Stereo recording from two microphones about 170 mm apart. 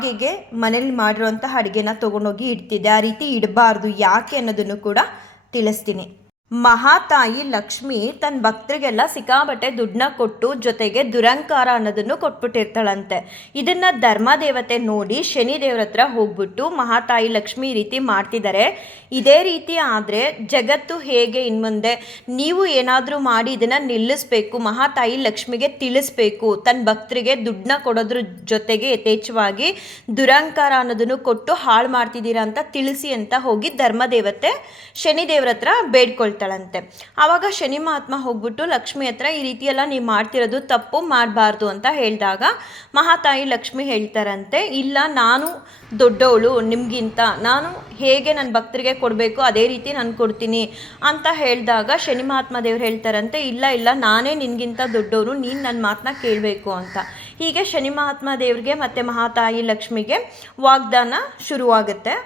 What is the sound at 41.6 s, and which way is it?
A woman's voice, 5° left (ahead or behind).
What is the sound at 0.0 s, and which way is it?
A woman's voice, 20° left (ahead or behind).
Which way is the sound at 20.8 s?
10° left (ahead or behind).